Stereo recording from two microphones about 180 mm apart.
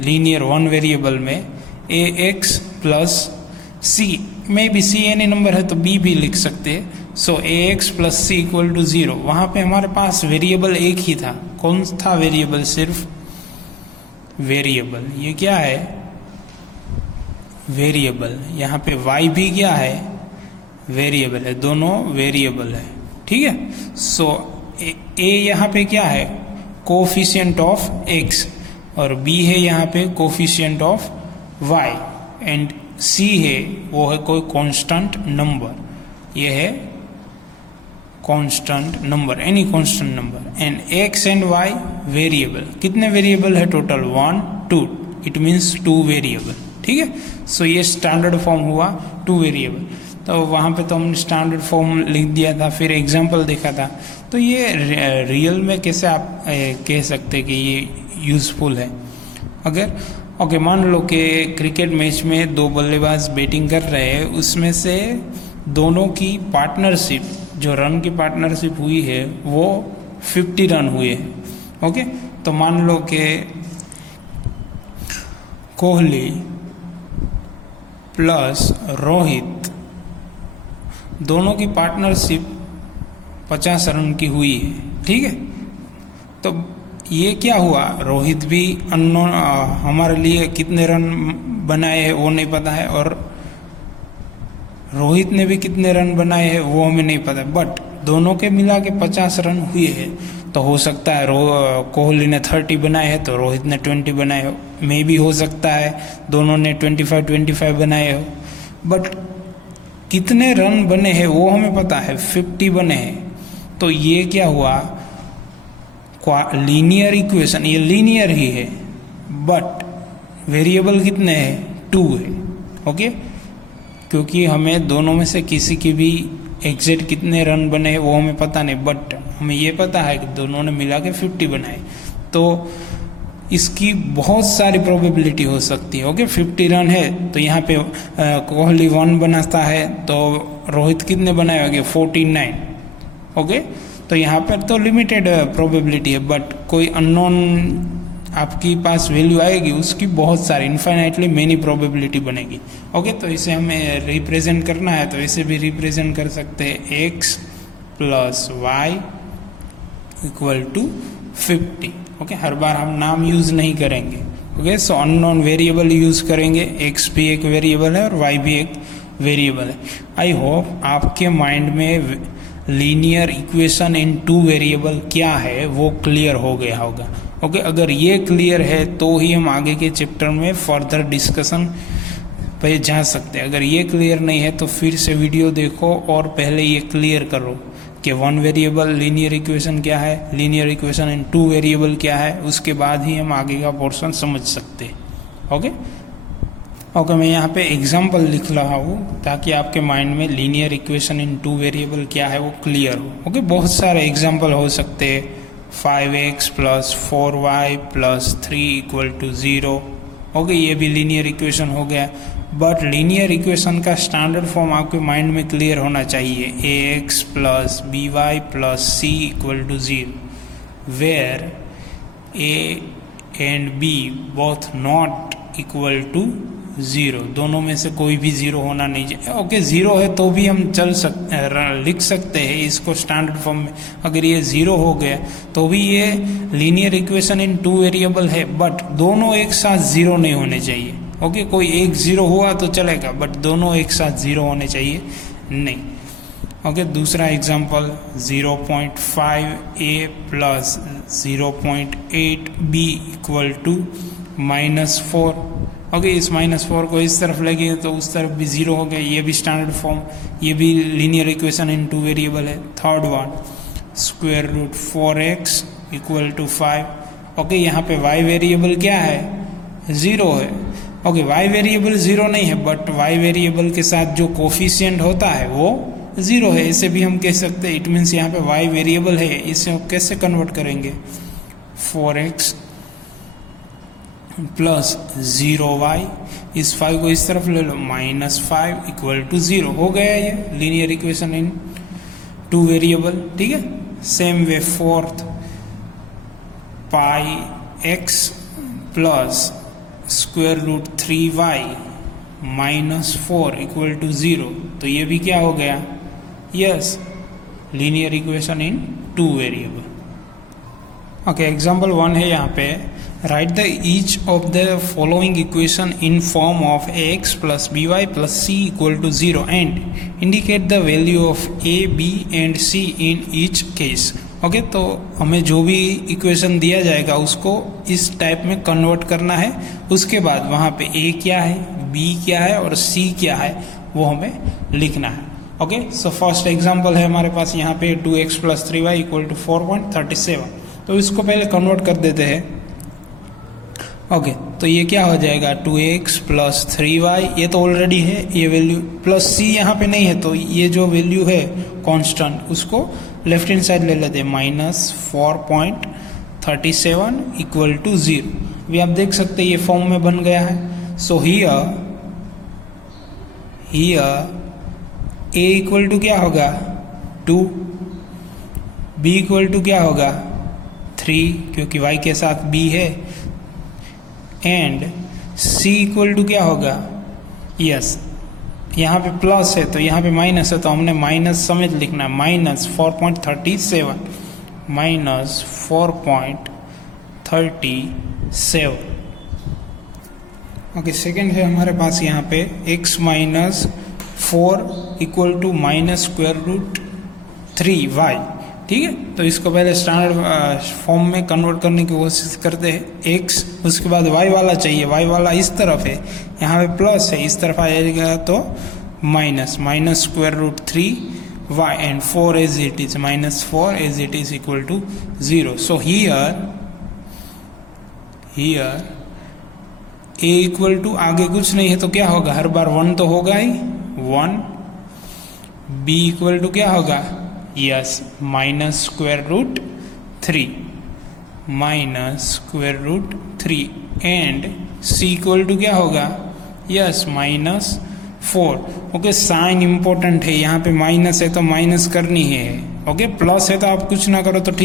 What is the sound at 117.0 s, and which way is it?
A man's voice, 55° left (ahead or behind).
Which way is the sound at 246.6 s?
60° left (ahead or behind).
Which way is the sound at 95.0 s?
55° left (ahead or behind).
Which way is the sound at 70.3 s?
55° left (ahead or behind).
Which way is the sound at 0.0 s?
60° left (ahead or behind).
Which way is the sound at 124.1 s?
45° left (ahead or behind).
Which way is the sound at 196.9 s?
50° left (ahead or behind).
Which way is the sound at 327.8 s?
55° left (ahead or behind).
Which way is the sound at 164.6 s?
55° left (ahead or behind).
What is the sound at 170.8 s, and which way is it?
A man's voice, 55° left (ahead or behind).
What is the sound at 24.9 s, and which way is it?
A man's voice, 60° left (ahead or behind).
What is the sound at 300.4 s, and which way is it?
Speech, 60° left (ahead or behind).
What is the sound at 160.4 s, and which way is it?
A man's voice, 55° left (ahead or behind).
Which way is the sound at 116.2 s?
55° left (ahead or behind).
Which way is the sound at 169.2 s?
45° left (ahead or behind).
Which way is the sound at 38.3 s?
60° left (ahead or behind).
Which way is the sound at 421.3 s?
65° left (ahead or behind).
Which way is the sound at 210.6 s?
55° left (ahead or behind).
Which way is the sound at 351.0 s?
50° left (ahead or behind).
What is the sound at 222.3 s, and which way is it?
A man's voice, 60° left (ahead or behind).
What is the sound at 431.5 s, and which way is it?
A man's voice, 60° left (ahead or behind).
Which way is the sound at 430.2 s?
60° left (ahead or behind).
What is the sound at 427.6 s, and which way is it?
Speech, 45° left (ahead or behind).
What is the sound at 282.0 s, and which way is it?
Speech, 60° left (ahead or behind).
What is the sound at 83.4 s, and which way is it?
A man's voice, 60° left (ahead or behind).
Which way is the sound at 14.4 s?
60° left (ahead or behind).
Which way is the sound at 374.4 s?
50° left (ahead or behind).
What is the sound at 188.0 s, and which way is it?
A man's voice, 60° left (ahead or behind).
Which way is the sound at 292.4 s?
50° left (ahead or behind).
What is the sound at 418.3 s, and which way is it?
Speech, 65° left (ahead or behind).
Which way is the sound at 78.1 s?
60° left (ahead or behind).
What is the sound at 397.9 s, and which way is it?
A man's voice, 60° left (ahead or behind).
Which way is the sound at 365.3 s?
50° left (ahead or behind).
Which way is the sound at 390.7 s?
60° left (ahead or behind).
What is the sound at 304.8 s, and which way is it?
A man's voice, 50° left (ahead or behind).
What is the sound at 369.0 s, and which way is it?
Speech, 50° left (ahead or behind).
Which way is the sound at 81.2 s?
60° left (ahead or behind).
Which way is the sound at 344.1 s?
50° left (ahead or behind).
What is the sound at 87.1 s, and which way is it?
Speech, 55° left (ahead or behind).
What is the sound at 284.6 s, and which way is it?
Speech, 60° left (ahead or behind).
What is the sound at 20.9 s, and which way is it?
Speech, 65° left (ahead or behind).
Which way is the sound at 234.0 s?
60° left (ahead or behind).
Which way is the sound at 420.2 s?
65° left (ahead or behind).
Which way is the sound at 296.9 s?
60° left (ahead or behind).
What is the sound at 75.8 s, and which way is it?
Speech, 60° left (ahead or behind).